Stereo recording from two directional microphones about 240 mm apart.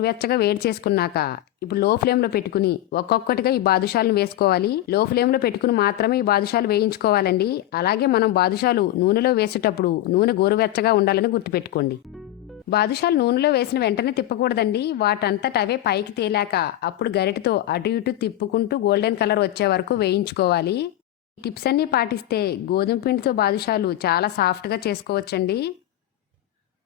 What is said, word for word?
వెచ్చగా వేడి చేసుకున్నాక ఇప్పుడు లో ఫ్లేమ్ లో పెట్టుకుని ఒక్కొక్కటిగా ఈ బాదుషాలను వేసుకోవాలి. లో ఫ్లేమ్ లో పెట్టుకుని మాత్రమే ఈ బాదుషాలు వేయించుకోవాలండి. అలాగే మనం బాదుషాలు నూనెలో వేసేటప్పుడు నూనె గోరువెచ్చగా ఉండాలని గుర్తుపెట్టుకోండి. బాదుషాలు నూనెలో వేసిన వెంటనే తిప్పకూడదండి. వాటంతట అవే పైకి తేలాక అప్పుడు గరిటతో అటు ఇటు తిప్పుకుంటూ గోల్డెన్ కలర్ వచ్చే వరకు వేయించుకోవాలి. ఈ టిప్స్ అన్ని పాటిస్తే గోధుమ పిండితో బాదుషాలు చాలా సాఫ్ట్గా చేసుకోవచ్చండి.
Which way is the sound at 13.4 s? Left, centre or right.
Left.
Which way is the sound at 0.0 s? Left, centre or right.
Left.